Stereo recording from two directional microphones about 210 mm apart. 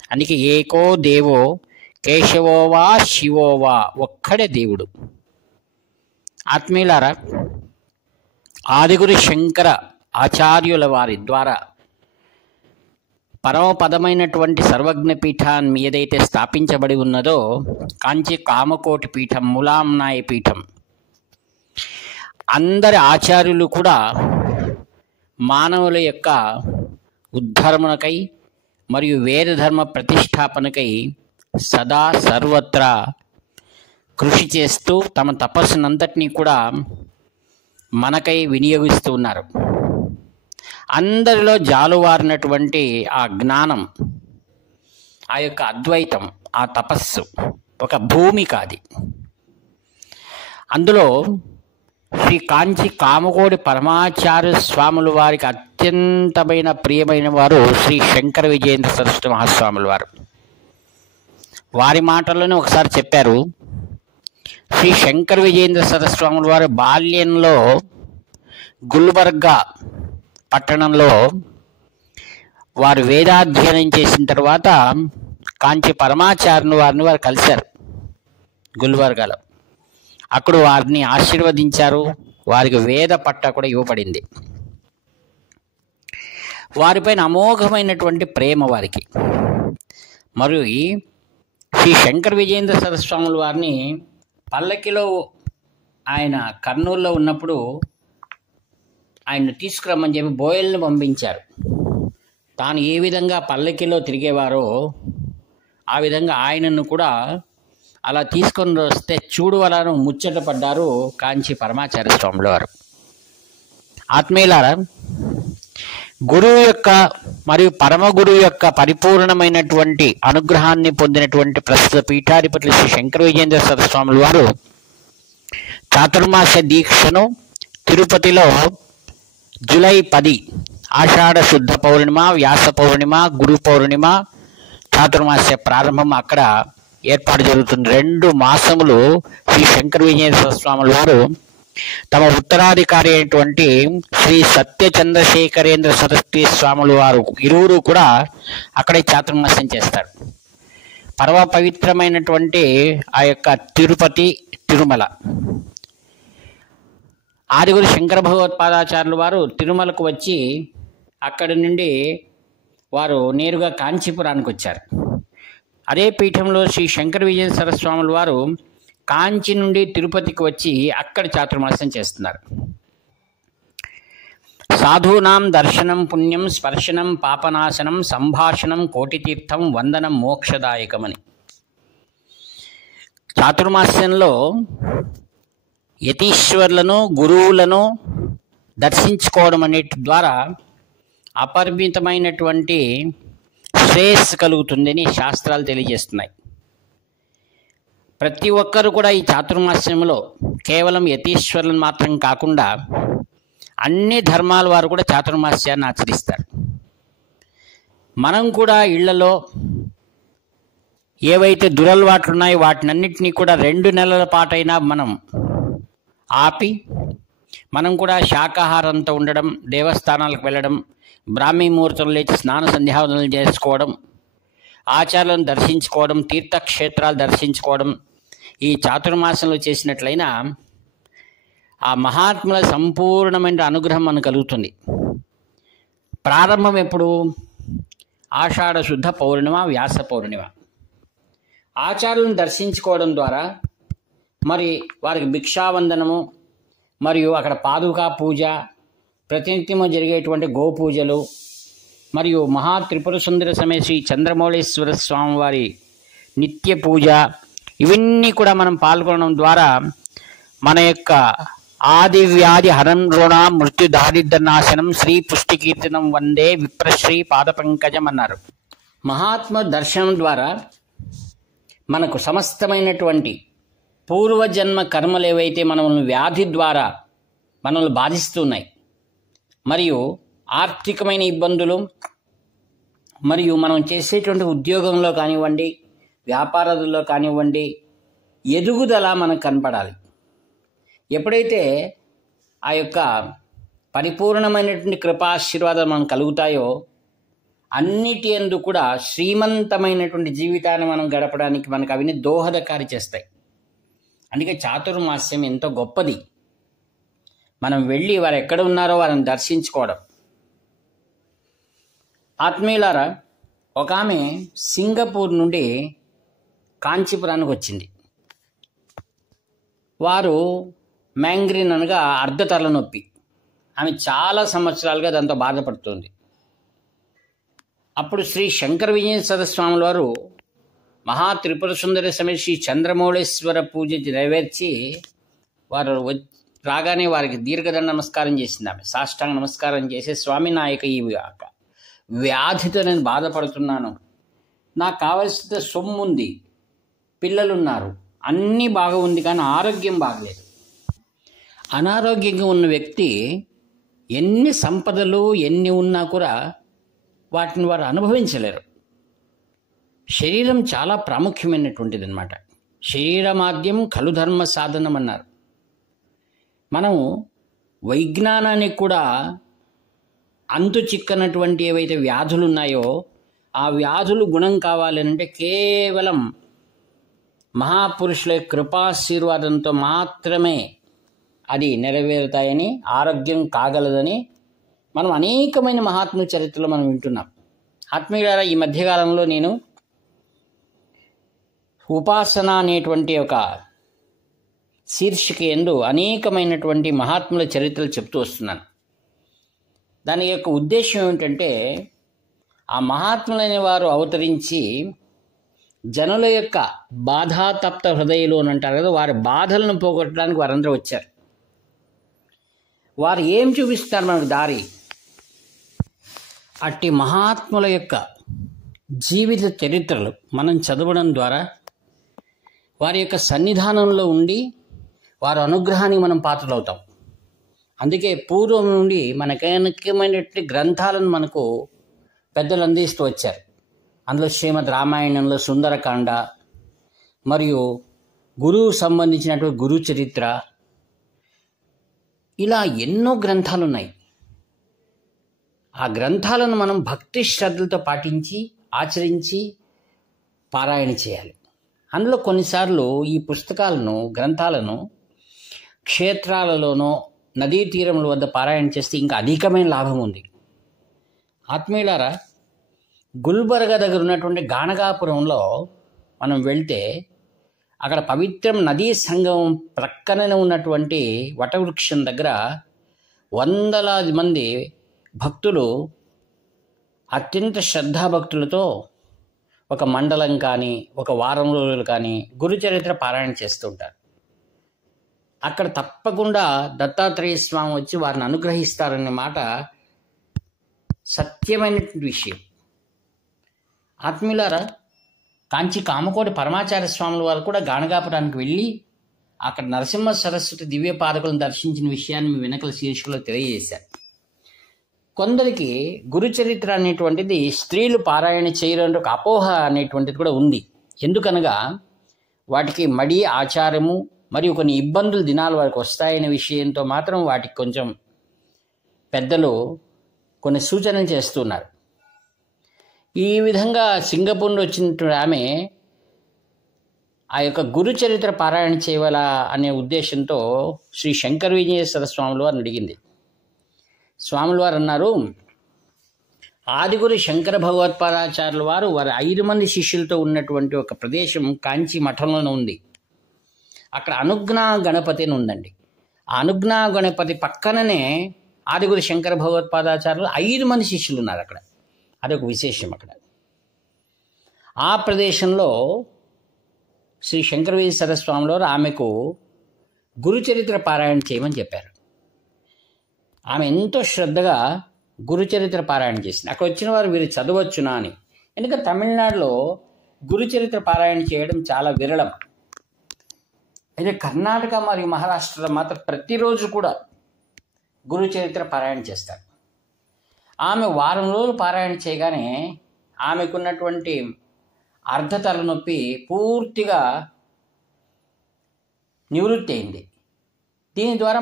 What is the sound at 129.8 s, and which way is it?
A man's voice, 55° right (ahead or behind).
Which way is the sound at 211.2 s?
55° right (ahead or behind).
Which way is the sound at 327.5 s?
25° right (ahead or behind).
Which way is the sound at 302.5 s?
30° right (ahead or behind).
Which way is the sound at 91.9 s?
55° right (ahead or behind).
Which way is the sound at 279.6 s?
Centre (ahead or behind).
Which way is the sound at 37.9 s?
55° right (ahead or behind).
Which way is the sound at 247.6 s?
20° right (ahead or behind).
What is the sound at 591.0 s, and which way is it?
Speech, centre (ahead or behind).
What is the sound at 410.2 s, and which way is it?
Speech, 10° right (ahead or behind).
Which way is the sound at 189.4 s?
55° right (ahead or behind).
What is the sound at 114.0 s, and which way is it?
A man's voice, 55° right (ahead or behind).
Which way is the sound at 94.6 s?
10° right (ahead or behind).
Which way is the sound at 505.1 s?
20° right (ahead or behind).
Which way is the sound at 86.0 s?
60° right (ahead or behind).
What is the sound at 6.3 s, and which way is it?
Speech, 55° right (ahead or behind).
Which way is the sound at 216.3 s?
55° right (ahead or behind).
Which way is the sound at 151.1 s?
55° right (ahead or behind).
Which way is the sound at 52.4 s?
55° right (ahead or behind).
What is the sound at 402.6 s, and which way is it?
Speech, 10° right (ahead or behind).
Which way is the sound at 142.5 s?
60° right (ahead or behind).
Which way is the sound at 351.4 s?
30° right (ahead or behind).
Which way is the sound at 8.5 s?
55° right (ahead or behind).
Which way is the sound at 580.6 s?
Centre (ahead or behind).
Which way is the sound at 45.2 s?
50° right (ahead or behind).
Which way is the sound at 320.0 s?
5° right (ahead or behind).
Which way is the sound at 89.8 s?
55° right (ahead or behind).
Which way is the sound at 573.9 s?
10° right (ahead or behind).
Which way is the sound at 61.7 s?
55° right (ahead or behind).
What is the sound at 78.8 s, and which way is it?
A man's voice, 55° right (ahead or behind).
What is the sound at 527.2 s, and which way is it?
Speech, centre (ahead or behind).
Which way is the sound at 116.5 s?
60° right (ahead or behind).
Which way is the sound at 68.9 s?
55° right (ahead or behind).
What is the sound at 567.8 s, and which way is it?
Speech, 10° right (ahead or behind).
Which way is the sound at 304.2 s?
40° right (ahead or behind).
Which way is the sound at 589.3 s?
Centre (ahead or behind).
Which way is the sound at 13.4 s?
55° right (ahead or behind).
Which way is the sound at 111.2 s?
45° right (ahead or behind).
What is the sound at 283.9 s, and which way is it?
Speech, 10° right (ahead or behind).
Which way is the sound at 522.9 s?
5° right (ahead or behind).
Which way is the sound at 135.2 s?
55° right (ahead or behind).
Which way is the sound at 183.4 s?
50° right (ahead or behind).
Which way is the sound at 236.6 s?
45° right (ahead or behind).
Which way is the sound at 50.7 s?
55° right (ahead or behind).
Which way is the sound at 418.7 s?
20° right (ahead or behind).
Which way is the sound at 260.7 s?
55° right (ahead or behind).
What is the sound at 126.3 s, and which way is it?
A man's voice, 60° right (ahead or behind).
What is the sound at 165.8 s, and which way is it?
Speech, 50° right (ahead or behind).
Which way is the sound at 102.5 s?
40° right (ahead or behind).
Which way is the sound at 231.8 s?
50° right (ahead or behind).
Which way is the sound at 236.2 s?
55° right (ahead or behind).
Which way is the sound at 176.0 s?
35° right (ahead or behind).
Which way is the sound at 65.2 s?
55° right (ahead or behind).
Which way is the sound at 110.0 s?
30° right (ahead or behind).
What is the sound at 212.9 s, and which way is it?
A man's voice, 60° right (ahead or behind).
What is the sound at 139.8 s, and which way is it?
A man's voice, 55° right (ahead or behind).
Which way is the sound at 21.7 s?
55° right (ahead or behind).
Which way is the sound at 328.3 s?
5° right (ahead or behind).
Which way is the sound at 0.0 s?
55° right (ahead or behind).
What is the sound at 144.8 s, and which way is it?
A man's voice, 55° right (ahead or behind).